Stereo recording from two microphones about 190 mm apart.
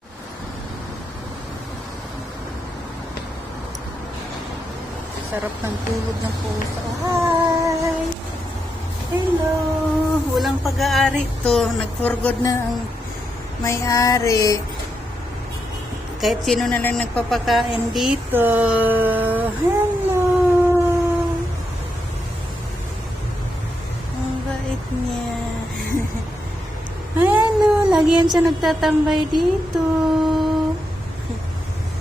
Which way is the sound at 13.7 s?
15° left (ahead or behind).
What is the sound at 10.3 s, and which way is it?
Speech, centre (ahead or behind).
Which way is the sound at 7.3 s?
15° right (ahead or behind).